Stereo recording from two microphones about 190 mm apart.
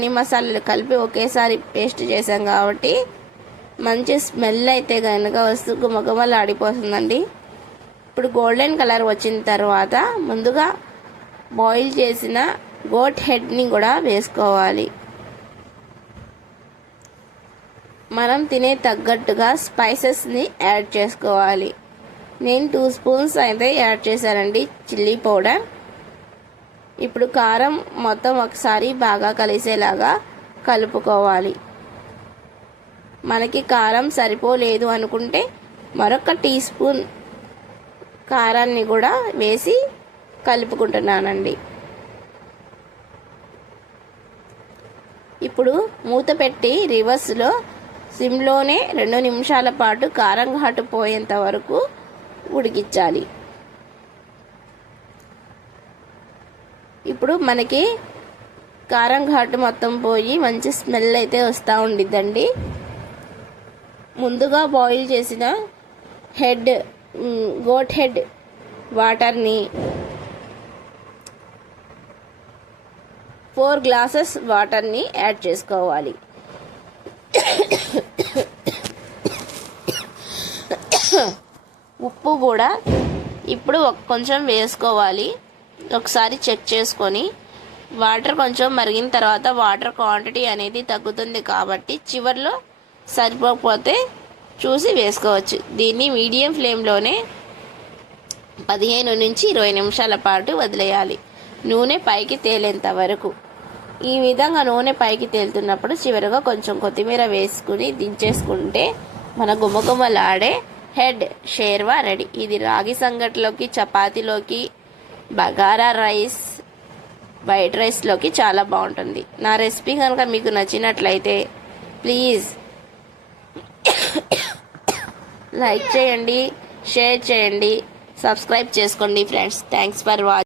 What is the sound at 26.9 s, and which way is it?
A woman's voice, 15° right (ahead or behind).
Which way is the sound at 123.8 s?
15° right (ahead or behind).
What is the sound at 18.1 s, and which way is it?
A woman's voice, 15° right (ahead or behind).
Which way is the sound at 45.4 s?
15° right (ahead or behind).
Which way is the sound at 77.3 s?
15° right (ahead or behind).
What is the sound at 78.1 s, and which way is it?
Cough, 25° right (ahead or behind).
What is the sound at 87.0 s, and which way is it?
A woman's voice, 20° right (ahead or behind).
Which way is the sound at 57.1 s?
15° right (ahead or behind).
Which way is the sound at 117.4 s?
10° right (ahead or behind).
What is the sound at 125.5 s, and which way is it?
A woman's voice, 15° right (ahead or behind).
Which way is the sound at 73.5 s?
15° right (ahead or behind).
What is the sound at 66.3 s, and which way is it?
A woman's voice, 15° right (ahead or behind).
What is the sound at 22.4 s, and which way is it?
A woman's voice, 15° right (ahead or behind).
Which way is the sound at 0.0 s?
15° right (ahead or behind).